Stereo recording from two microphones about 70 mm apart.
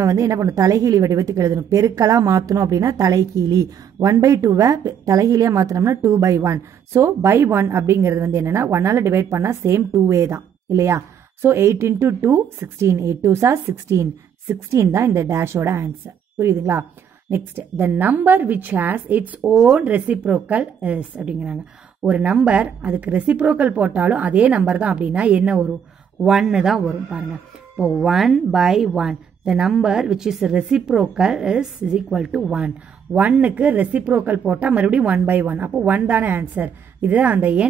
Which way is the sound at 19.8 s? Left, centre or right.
Right.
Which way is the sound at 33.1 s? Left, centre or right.
Centre.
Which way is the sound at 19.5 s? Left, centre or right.
Centre.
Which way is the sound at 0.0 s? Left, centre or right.
Right.